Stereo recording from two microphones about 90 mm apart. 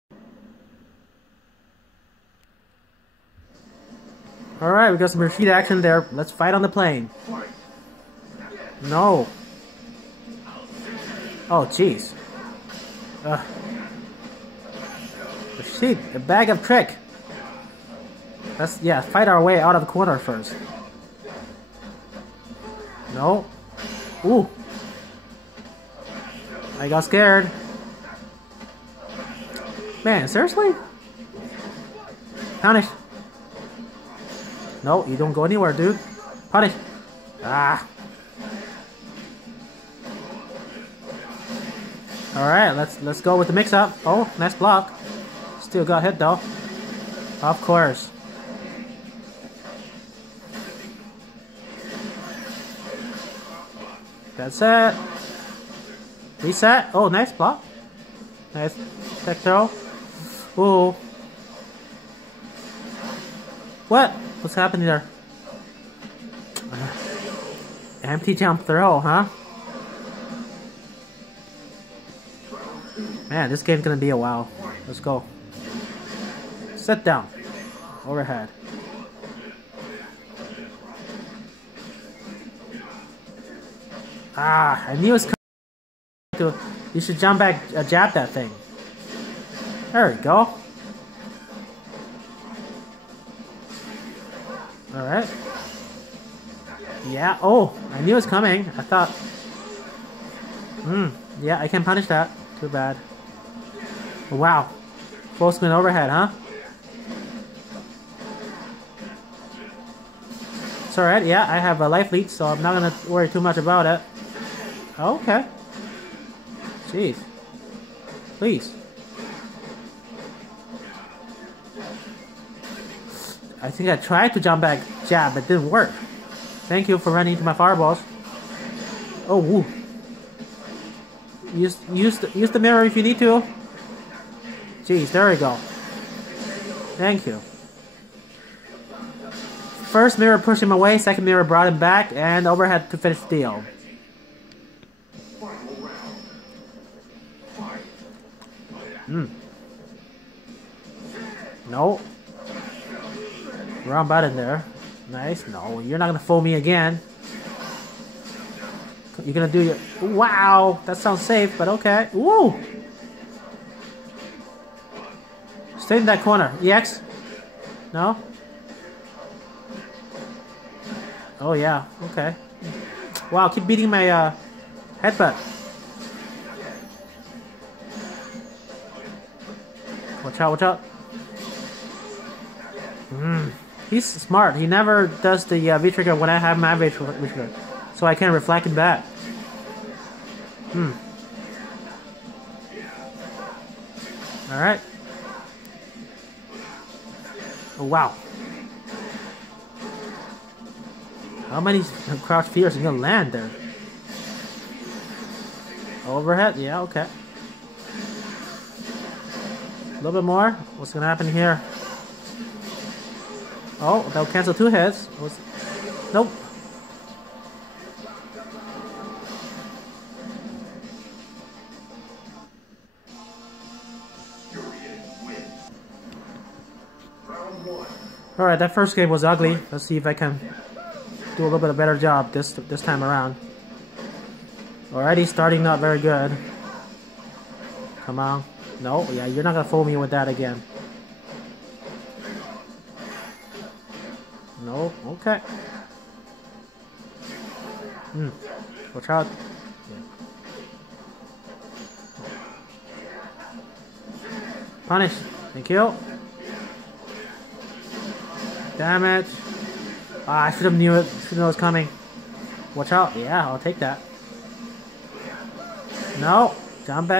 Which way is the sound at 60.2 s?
35° left (ahead or behind).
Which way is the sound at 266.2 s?
40° left (ahead or behind).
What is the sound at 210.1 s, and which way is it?
Speech, 35° left (ahead or behind).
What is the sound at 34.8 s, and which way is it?
Speech, 40° left (ahead or behind).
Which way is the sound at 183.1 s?
25° left (ahead or behind).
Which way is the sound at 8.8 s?
35° left (ahead or behind).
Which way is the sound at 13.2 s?
35° left (ahead or behind).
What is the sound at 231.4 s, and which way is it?
Speech, 35° left (ahead or behind).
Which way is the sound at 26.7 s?
35° left (ahead or behind).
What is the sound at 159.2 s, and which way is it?
Speech, 35° left (ahead or behind).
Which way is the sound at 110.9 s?
35° left (ahead or behind).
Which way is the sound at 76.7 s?
35° left (ahead or behind).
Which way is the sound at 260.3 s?
35° left (ahead or behind).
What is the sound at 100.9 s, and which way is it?
Speech, 35° left (ahead or behind).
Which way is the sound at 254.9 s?
35° left (ahead or behind).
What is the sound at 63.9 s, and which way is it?
Speech, 30° left (ahead or behind).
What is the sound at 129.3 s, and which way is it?
Speech, 40° left (ahead or behind).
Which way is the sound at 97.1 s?
40° left (ahead or behind).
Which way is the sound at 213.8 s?
35° left (ahead or behind).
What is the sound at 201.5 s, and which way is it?
Speech, 35° left (ahead or behind).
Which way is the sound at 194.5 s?
35° left (ahead or behind).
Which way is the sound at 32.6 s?
35° left (ahead or behind).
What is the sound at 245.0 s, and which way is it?
Speech, 35° left (ahead or behind).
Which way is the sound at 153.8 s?
35° left (ahead or behind).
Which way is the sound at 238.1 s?
35° left (ahead or behind).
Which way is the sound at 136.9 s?
35° left (ahead or behind).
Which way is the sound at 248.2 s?
30° left (ahead or behind).